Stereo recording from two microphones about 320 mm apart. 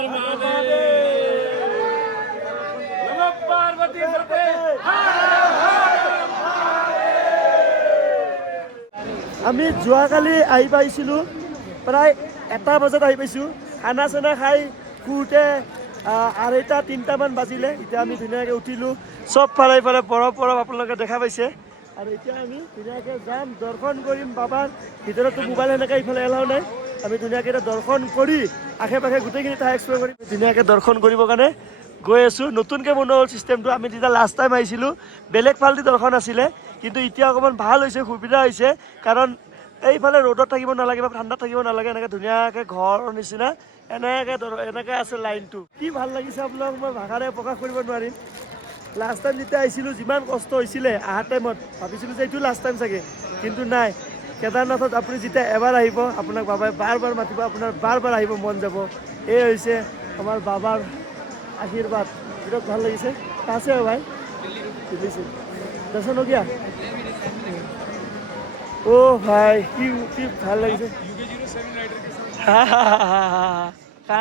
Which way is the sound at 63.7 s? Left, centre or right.
Centre.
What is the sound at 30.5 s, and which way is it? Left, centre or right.
Speech, right.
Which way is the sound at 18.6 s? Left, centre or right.
Centre.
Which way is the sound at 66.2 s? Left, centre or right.
Centre.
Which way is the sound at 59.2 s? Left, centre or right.
Centre.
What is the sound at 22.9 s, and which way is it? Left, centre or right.
Speech, centre.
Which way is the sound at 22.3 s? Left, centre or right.
Right.